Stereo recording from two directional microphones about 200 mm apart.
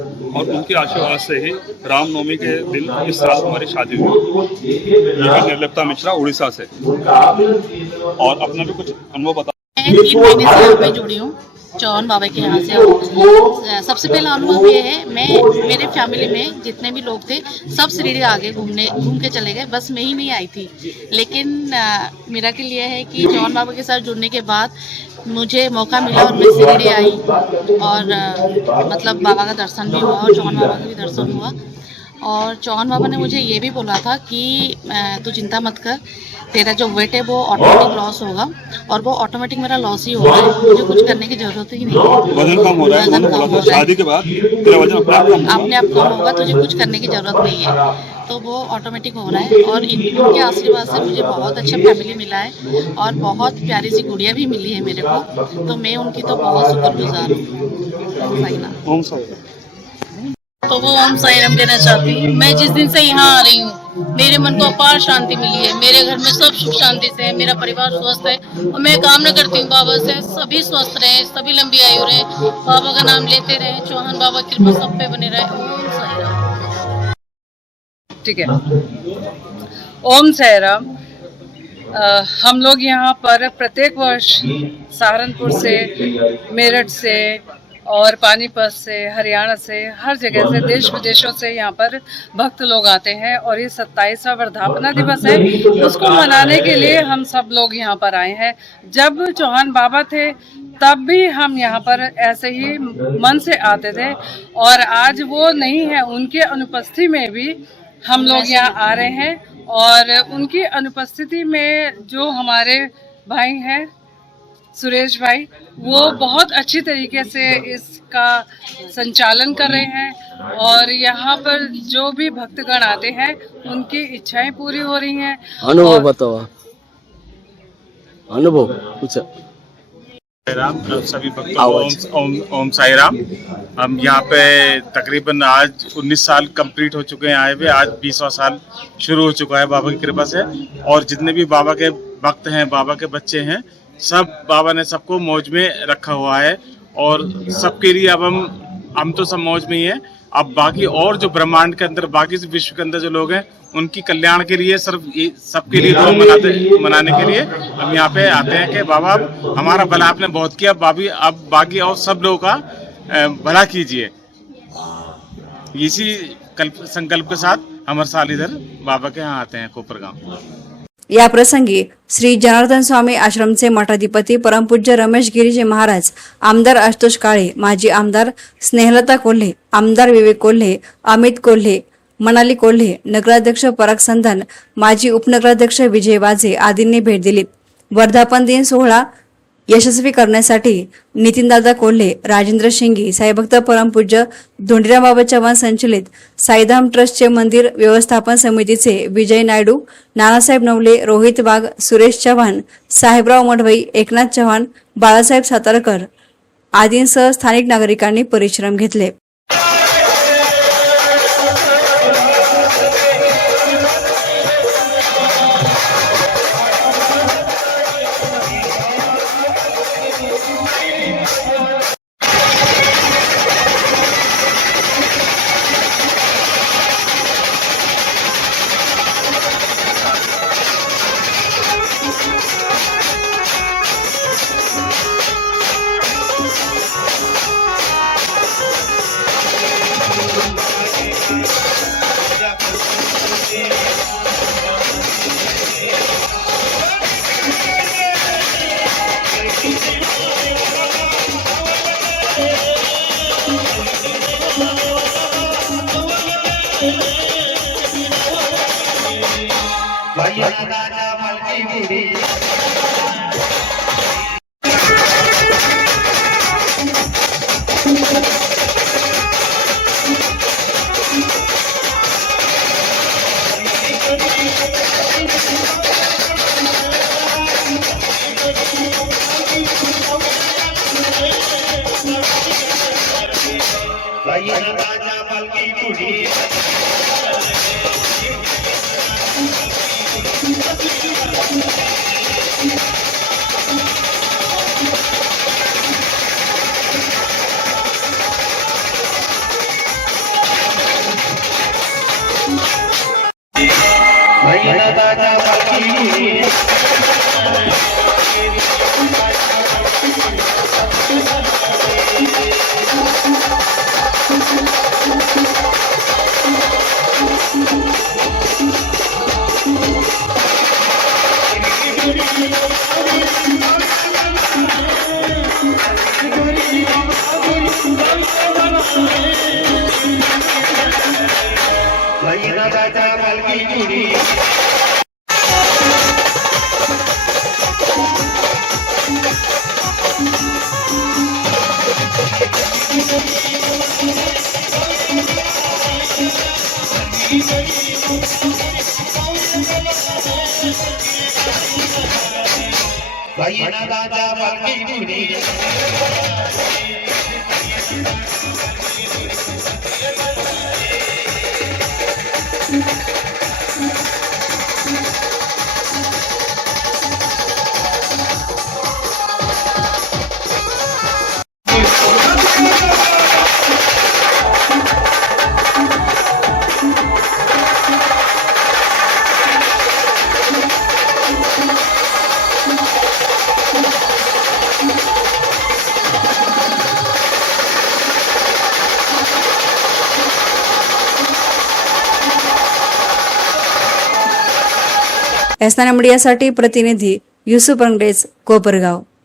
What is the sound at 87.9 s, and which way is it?
Music, 5° right (ahead or behind).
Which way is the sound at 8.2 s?
5° right (ahead or behind).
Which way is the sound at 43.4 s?
25° left (ahead or behind).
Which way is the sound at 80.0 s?
Centre (ahead or behind).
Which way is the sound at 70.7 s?
Centre (ahead or behind).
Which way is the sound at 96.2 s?
10° right (ahead or behind).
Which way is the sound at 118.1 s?
5° right (ahead or behind).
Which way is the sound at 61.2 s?
5° right (ahead or behind).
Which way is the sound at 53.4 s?
5° right (ahead or behind).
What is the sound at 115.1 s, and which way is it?
A woman's voice, centre (ahead or behind).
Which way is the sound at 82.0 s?
Centre (ahead or behind).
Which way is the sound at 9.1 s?
Centre (ahead or behind).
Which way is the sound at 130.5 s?
Centre (ahead or behind).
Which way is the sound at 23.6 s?
5° right (ahead or behind).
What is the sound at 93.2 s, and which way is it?
Speech, 10° right (ahead or behind).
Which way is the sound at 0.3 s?
10° left (ahead or behind).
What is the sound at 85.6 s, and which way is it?
Speech, 10° right (ahead or behind).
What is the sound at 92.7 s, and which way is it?
Music, centre (ahead or behind).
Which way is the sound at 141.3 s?
5° right (ahead or behind).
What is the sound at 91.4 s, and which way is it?
Speech, 10° right (ahead or behind).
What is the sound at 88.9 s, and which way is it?
Speech, 10° right (ahead or behind).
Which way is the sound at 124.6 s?
Centre (ahead or behind).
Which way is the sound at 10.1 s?
5° right (ahead or behind).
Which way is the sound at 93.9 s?
10° right (ahead or behind).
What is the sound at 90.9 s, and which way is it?
Music, centre (ahead or behind).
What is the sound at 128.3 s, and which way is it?
Speech, 10° right (ahead or behind).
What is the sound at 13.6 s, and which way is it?
A woman's voice, 5° right (ahead or behind).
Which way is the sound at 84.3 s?
Centre (ahead or behind).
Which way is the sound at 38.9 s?
5° right (ahead or behind).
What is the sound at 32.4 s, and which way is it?
Speech, 5° right (ahead or behind).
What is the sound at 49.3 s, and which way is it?
Music, centre (ahead or behind).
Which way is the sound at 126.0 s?
20° right (ahead or behind).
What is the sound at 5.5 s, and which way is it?
A woman's voice, 5° right (ahead or behind).